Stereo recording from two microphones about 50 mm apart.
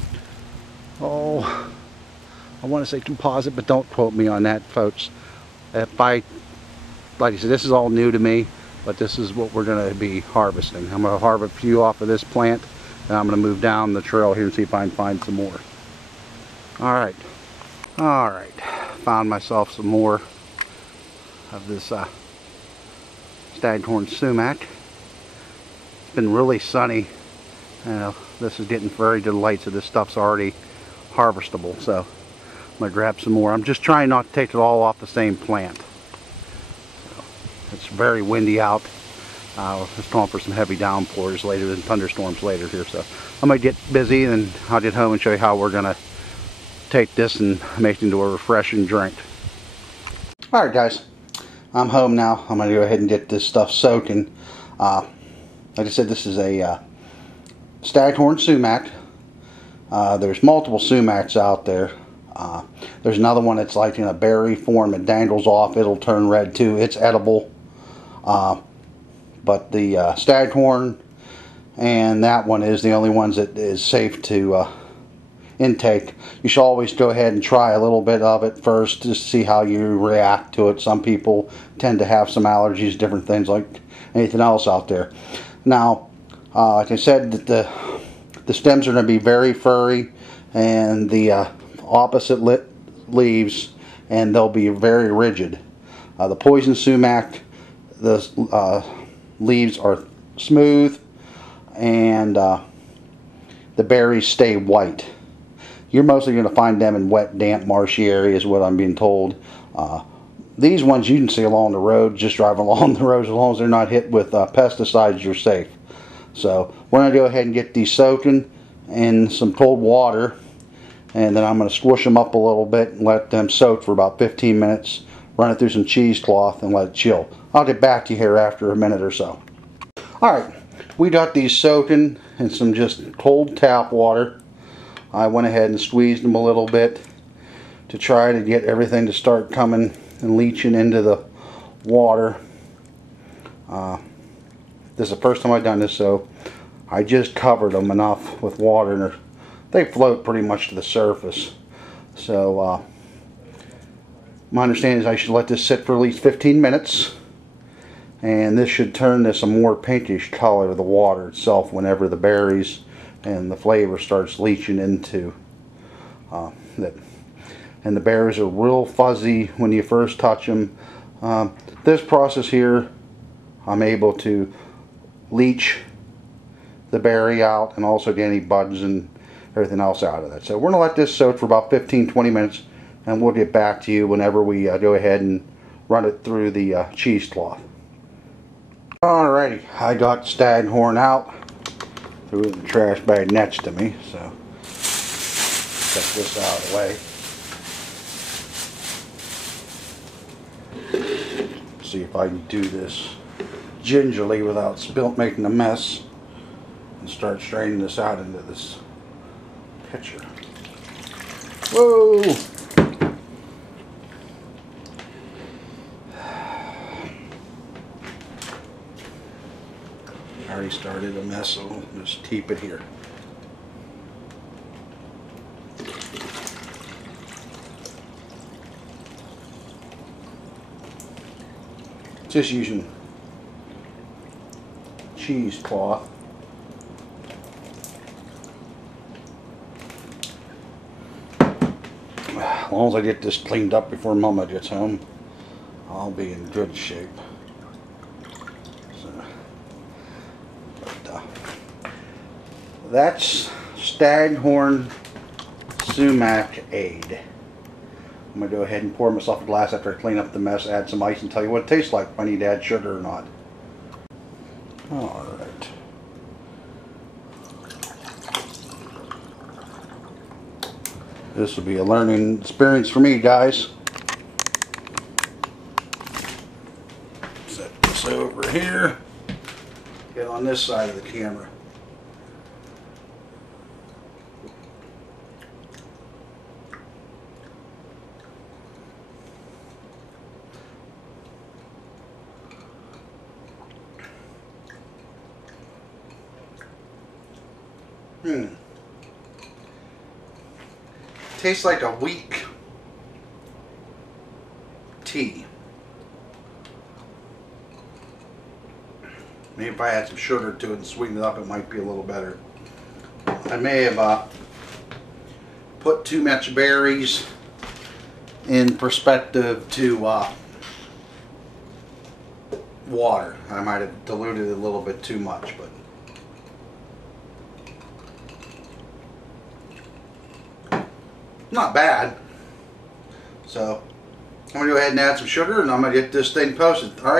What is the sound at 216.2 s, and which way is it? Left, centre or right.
Gasp, centre.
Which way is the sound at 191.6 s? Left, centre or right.
Centre.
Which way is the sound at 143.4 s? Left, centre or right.
Centre.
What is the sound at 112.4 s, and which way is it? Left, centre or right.
Speech, centre.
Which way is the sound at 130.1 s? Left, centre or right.
Centre.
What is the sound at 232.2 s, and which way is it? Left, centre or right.
Speech, centre.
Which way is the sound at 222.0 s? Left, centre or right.
Centre.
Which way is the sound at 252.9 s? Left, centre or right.
Centre.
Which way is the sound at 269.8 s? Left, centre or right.
Centre.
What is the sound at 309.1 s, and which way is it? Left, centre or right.
Speech, centre.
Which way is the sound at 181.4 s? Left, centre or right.
Centre.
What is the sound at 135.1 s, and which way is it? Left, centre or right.
Speech, centre.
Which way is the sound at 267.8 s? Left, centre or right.
Centre.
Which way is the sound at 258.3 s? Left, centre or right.
Centre.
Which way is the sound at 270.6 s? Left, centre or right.
Centre.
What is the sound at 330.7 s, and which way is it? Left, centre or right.
Tick-tock, centre.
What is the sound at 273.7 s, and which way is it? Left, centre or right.
Computer keyboard, centre.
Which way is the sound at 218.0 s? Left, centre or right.
Centre.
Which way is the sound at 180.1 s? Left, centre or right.
Centre.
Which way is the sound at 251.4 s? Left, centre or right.
Centre.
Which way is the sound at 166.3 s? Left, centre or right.
Centre.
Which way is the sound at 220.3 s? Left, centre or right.
Centre.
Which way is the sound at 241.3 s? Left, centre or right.
Centre.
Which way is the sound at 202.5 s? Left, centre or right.
Centre.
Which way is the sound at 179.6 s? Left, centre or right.
Right.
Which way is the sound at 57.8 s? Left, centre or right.
Left.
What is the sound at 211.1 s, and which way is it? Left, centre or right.
Water, centre.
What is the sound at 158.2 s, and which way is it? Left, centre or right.
Speech, centre.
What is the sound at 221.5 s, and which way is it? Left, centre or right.
Speech, centre.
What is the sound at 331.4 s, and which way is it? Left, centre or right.
Speech, centre.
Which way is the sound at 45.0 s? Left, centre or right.
Centre.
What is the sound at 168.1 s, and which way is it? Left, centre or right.
Speech, centre.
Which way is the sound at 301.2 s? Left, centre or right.
Centre.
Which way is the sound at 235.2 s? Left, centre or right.
Centre.